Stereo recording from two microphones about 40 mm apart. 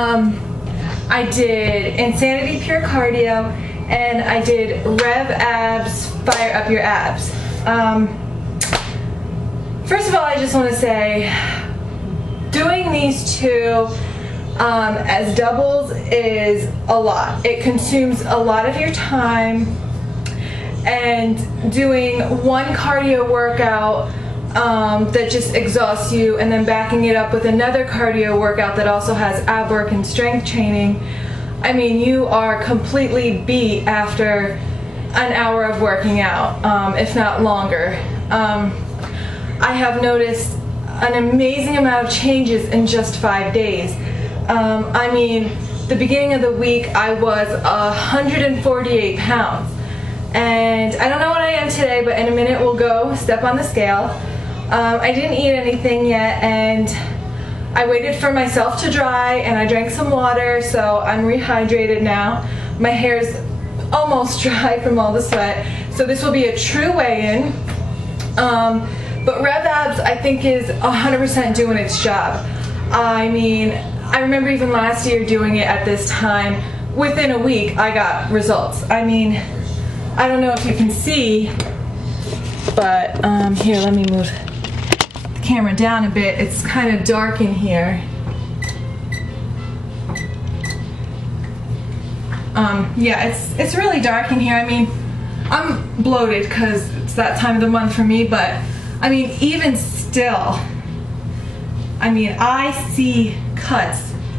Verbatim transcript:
Um, I did Insanity Pure Cardio, and I did Rev Abs, Fire Up Your Abs. Um, first of all, I just want to say, doing these two um, as doubles is a lot. It consumes a lot of your time, and doing one cardio workout Um, that just exhausts you, and then backing it up with another cardio workout that also has ab work and strength training, I mean, you are completely beat after an hour of working out, um, if not longer. Um, I have noticed an amazing amount of changes in just five days. Um, I mean, the beginning of the week I was one hundred forty-eight pounds, and I don't know what I am today, but in a minute we'll go step on the scale. Um, I didn't eat anything yet, and I waited for myself to dry, and I drank some water, so I'm rehydrated now. My hair's almost dry from all the sweat, so this will be a true weigh-in. Um, but Rev Abs, I think, is one hundred percent doing its job. I mean, I remember even last year doing it at this time. Within a week, I got results. I mean, I don't know if you can see, but um, here, let me move camera down a bit. It's kind of dark in here. Um, yeah, it's it's really dark in here. I mean, I'm bloated because it's that time of the month for me, but I mean, even still, I mean, I see cuts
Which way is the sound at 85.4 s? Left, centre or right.
Centre.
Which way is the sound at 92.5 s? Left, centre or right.
Centre.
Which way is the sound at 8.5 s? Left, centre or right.
Centre.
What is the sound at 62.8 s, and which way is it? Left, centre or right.
A woman's voice, centre.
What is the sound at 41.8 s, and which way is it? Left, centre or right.
A woman's voice, centre.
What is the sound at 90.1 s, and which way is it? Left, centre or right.
Music, right.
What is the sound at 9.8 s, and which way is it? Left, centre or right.
A woman's voice, centre.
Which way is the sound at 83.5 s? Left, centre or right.
Centre.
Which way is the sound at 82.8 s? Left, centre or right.
Centre.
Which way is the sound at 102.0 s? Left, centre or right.
Centre.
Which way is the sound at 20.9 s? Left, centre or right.
Centre.